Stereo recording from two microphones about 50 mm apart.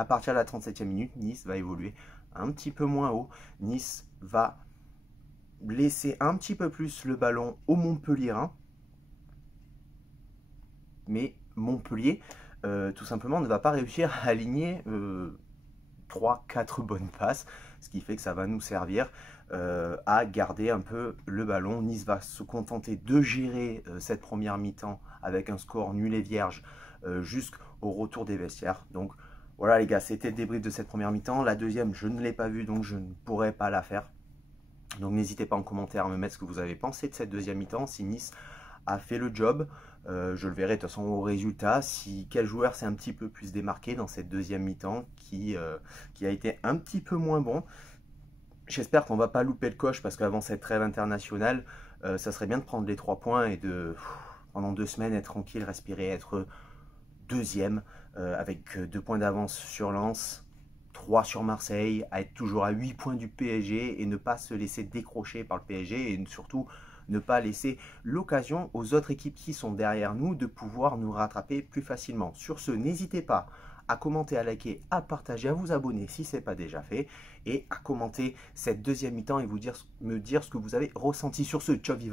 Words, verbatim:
À partir de la trente-septième minute, Nice va évoluer un petit peu moins haut. Nice va laisser un petit peu plus le ballon au Montpellierin. Mais Montpellier, euh, tout simplement, ne va pas réussir à aligner euh, trois quatre bonnes passes. Ce qui fait que ça va nous servir euh, à garder un peu le ballon. Nice va se contenter de gérer euh, cette première mi-temps avec un score nul et vierge euh, jusqu'au retour des vestiaires. Donc voilà les gars, c'était le débrief de cette première mi-temps. La deuxième, je ne l'ai pas vue, donc je ne pourrais pas la faire. Donc n'hésitez pas en commentaire à me mettre ce que vous avez pensé de cette deuxième mi-temps. Si Nice a fait le job, euh, je le verrai de toute façon au résultat. Si quel joueur s'est un petit peu plus démarqué dans cette deuxième mi-temps qui, euh, qui a été un petit peu moins bon. J'espère qu'on ne va pas louper le coche parce qu'avant cette trêve internationale, euh, ça serait bien de prendre les trois points et de, pff, pendant deux semaines, être tranquille, respirer, être deuxième euh, avec deux points d'avance sur Lens, trois sur Marseille, à être toujours à huit points du P S G et ne pas se laisser décrocher par le P S G et surtout ne pas laisser l'occasion aux autres équipes qui sont derrière nous de pouvoir nous rattraper plus facilement. Sur ce, n'hésitez pas à commenter, à liker, à partager, à vous abonner si ce n'est pas déjà fait et à commenter cette deuxième mi-temps et vous dire, me dire ce que vous avez ressenti. Sur ce, ciao, viva.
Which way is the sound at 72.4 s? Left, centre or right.
Left.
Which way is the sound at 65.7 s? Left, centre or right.
Centre.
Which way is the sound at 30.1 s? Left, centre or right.
Centre.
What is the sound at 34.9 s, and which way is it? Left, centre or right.
Speech, centre.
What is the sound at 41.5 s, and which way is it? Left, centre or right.
Speech, left.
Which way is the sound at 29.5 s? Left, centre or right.
Left.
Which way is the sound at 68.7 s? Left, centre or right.
Centre.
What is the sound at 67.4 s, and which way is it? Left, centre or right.
Speech, left.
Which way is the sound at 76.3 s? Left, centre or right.
Left.